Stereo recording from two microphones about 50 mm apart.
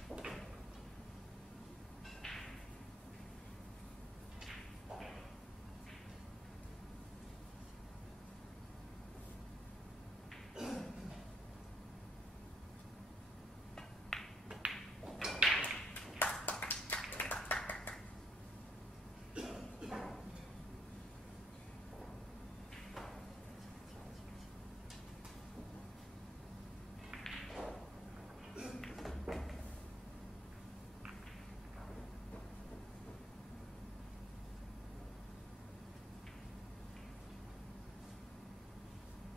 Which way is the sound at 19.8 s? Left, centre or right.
Centre.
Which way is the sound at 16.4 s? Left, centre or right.
Left.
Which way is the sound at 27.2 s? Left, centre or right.
Centre.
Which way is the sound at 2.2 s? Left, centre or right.
Centre.